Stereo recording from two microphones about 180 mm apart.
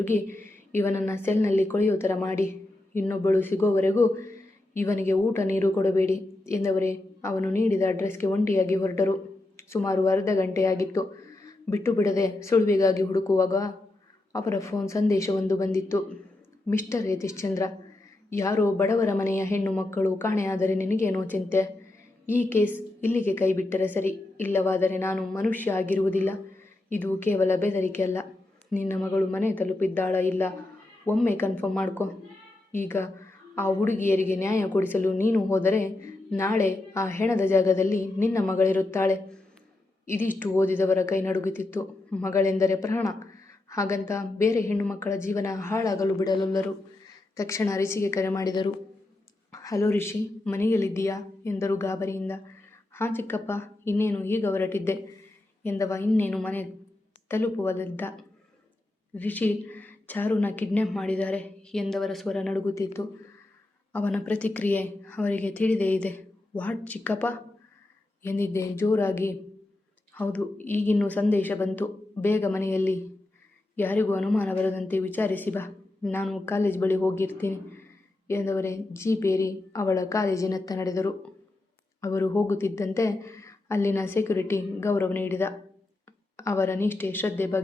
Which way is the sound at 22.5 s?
10° left (ahead or behind).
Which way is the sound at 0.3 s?
10° left (ahead or behind).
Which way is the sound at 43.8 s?
15° left (ahead or behind).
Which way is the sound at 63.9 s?
10° left (ahead or behind).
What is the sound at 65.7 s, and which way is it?
Speech, 10° left (ahead or behind).